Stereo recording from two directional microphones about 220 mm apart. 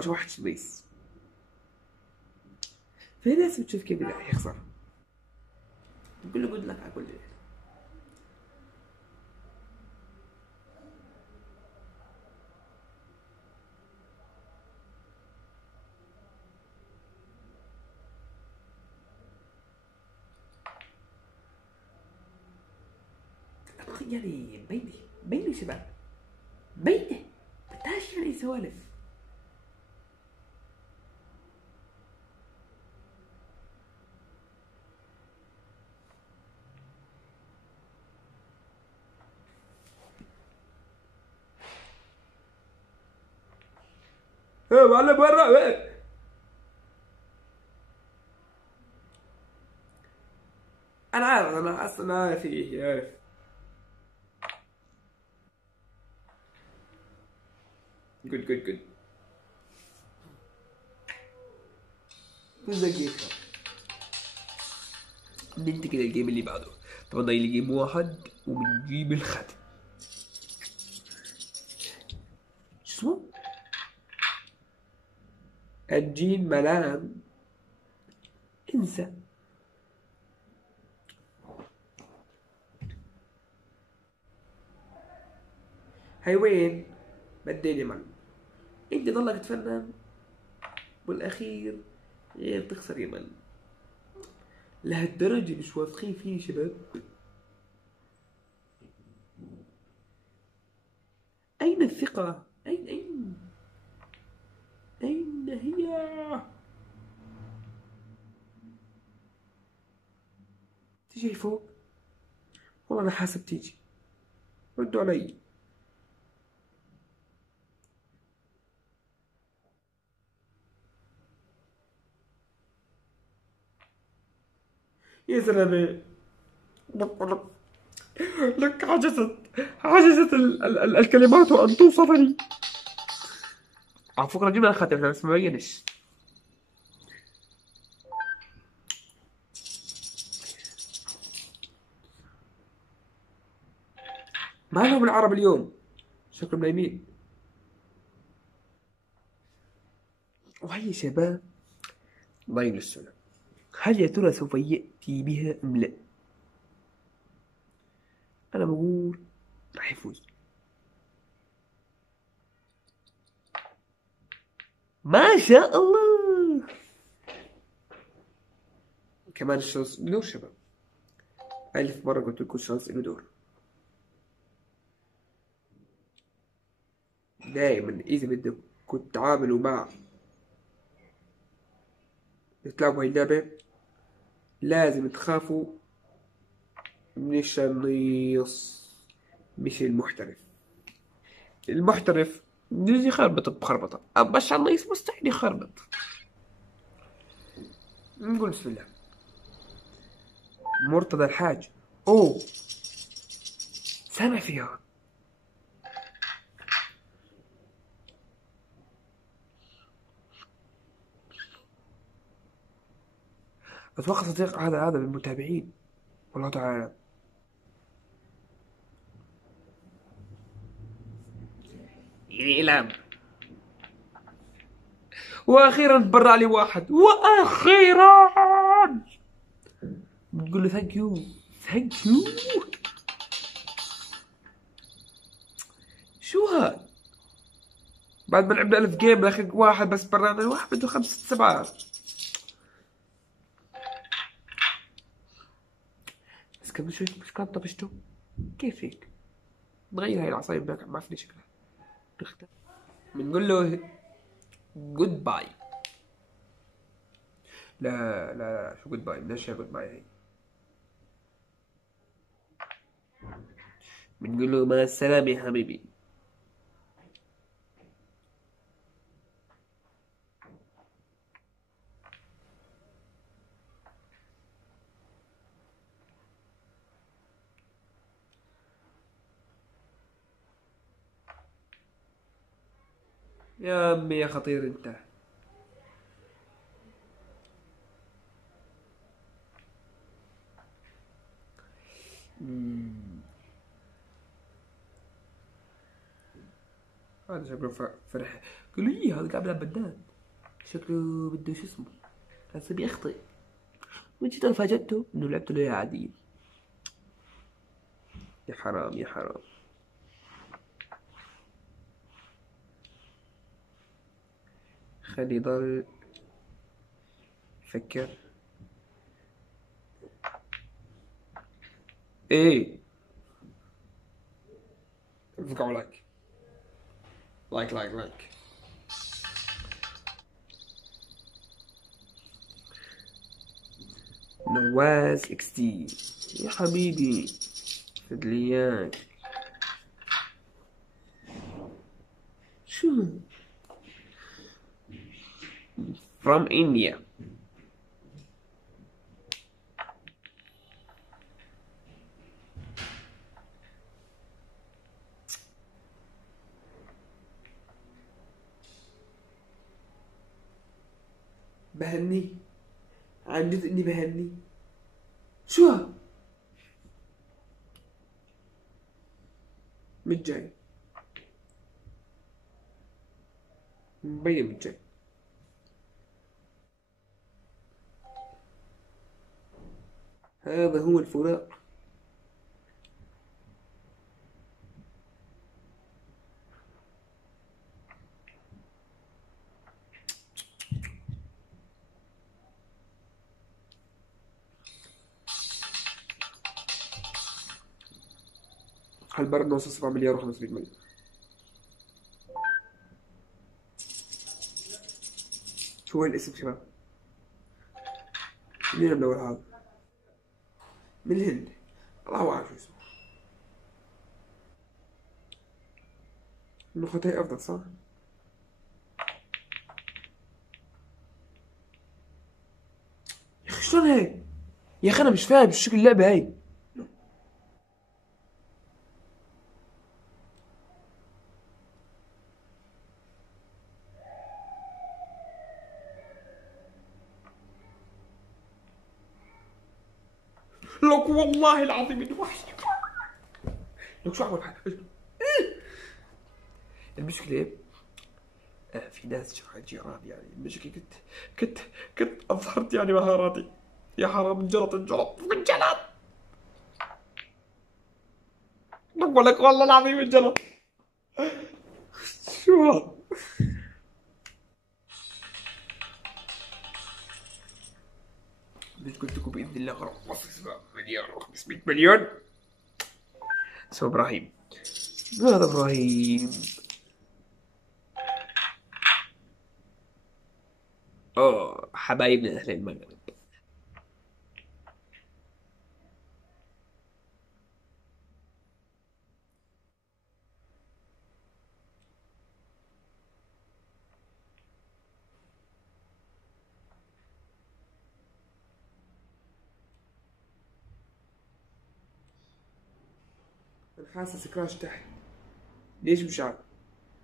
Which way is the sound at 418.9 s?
10° right (ahead or behind).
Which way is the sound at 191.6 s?
5° right (ahead or behind).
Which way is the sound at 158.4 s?
5° right (ahead or behind).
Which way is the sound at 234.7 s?
25° right (ahead or behind).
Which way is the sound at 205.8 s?
15° right (ahead or behind).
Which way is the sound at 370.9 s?
20° right (ahead or behind).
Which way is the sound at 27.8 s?
10° right (ahead or behind).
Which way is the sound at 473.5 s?
Centre (ahead or behind).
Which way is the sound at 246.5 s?
5° right (ahead or behind).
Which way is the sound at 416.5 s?
10° right (ahead or behind).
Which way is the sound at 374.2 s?
10° right (ahead or behind).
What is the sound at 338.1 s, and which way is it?
Cutlery, 5° right (ahead or behind).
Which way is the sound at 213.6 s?
10° right (ahead or behind).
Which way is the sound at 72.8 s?
5° right (ahead or behind).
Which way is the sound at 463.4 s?
10° right (ahead or behind).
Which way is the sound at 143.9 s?
10° right (ahead or behind).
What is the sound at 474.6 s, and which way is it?
Music, 20° right (ahead or behind).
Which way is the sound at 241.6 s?
30° right (ahead or behind).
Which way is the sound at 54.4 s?
10° right (ahead or behind).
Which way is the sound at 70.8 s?
25° right (ahead or behind).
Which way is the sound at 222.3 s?
10° right (ahead or behind).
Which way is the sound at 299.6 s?
10° right (ahead or behind).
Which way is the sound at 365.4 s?
15° right (ahead or behind).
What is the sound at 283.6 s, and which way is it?
Speech, 5° right (ahead or behind).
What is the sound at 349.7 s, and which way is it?
Typing, 10° right (ahead or behind).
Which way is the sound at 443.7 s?
10° right (ahead or behind).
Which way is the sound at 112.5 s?
10° right (ahead or behind).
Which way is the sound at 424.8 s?
Centre (ahead or behind).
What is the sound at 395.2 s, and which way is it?
Music, 5° right (ahead or behind).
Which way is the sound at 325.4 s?
5° right (ahead or behind).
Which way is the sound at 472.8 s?
5° right (ahead or behind).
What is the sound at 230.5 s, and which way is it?
A man's voice, 10° right (ahead or behind).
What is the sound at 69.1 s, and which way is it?
Speech, 5° right (ahead or behind).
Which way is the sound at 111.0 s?
10° right (ahead or behind).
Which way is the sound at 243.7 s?
5° right (ahead or behind).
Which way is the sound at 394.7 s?
5° right (ahead or behind).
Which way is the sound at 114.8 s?
10° right (ahead or behind).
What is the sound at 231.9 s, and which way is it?
Music, 25° right (ahead or behind).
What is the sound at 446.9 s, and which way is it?
Speech, 10° right (ahead or behind).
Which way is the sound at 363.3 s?
10° right (ahead or behind).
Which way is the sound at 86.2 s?
10° right (ahead or behind).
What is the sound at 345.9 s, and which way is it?
Speech, 10° right (ahead or behind).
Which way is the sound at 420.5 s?
10° right (ahead or behind).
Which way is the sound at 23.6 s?
10° right (ahead or behind).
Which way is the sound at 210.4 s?
10° right (ahead or behind).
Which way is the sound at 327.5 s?
Centre (ahead or behind).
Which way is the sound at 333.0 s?
20° right (ahead or behind).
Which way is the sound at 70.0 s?
20° right (ahead or behind).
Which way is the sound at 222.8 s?
20° right (ahead or behind).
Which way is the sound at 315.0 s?
5° right (ahead or behind).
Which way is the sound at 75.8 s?
10° right (ahead or behind).